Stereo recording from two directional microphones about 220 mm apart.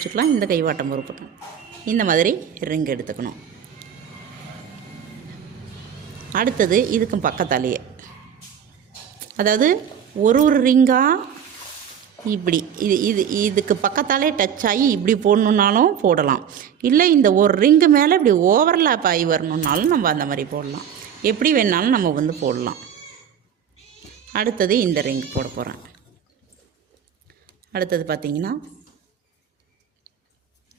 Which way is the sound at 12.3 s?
40° right (ahead or behind).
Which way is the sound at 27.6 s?
45° right (ahead or behind).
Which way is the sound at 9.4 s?
40° right (ahead or behind).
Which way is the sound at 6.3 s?
40° right (ahead or behind).